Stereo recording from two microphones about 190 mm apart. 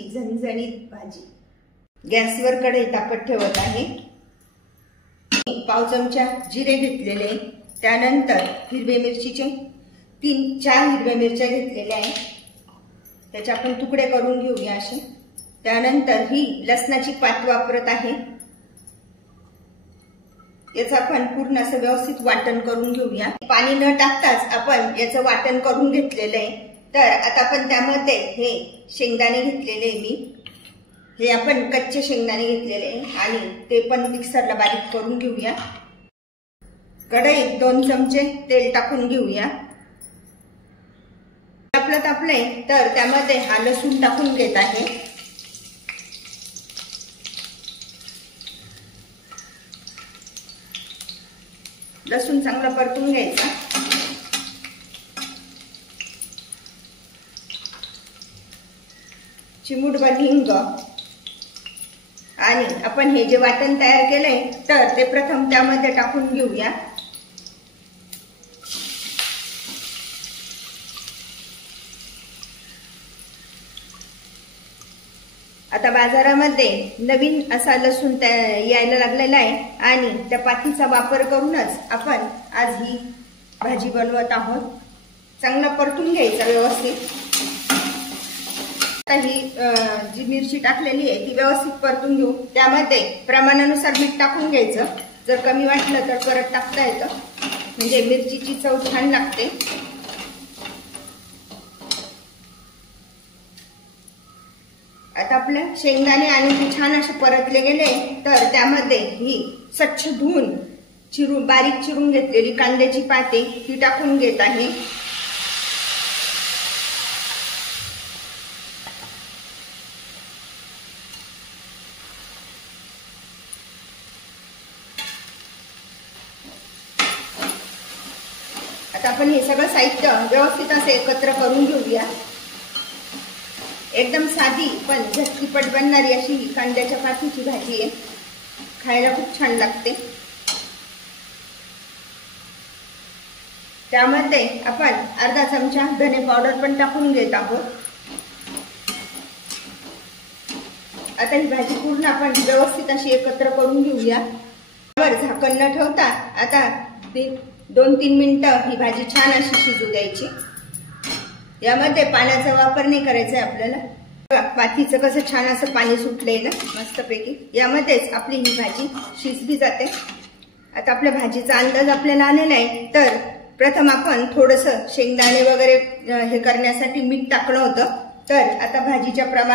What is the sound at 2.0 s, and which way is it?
A woman's voice, 45° left (ahead or behind).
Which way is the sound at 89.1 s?
55° left (ahead or behind).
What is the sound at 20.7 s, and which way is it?
A woman's voice, 50° left (ahead or behind).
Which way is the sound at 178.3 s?
50° left (ahead or behind).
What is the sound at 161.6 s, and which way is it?
A woman's voice, 50° left (ahead or behind).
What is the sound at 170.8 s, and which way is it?
A woman's voice, 60° left (ahead or behind).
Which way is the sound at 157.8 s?
50° left (ahead or behind).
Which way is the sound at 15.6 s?
55° left (ahead or behind).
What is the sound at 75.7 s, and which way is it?
A woman's voice, 60° left (ahead or behind).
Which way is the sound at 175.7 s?
65° left (ahead or behind).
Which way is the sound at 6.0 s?
60° left (ahead or behind).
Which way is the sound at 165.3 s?
60° left (ahead or behind).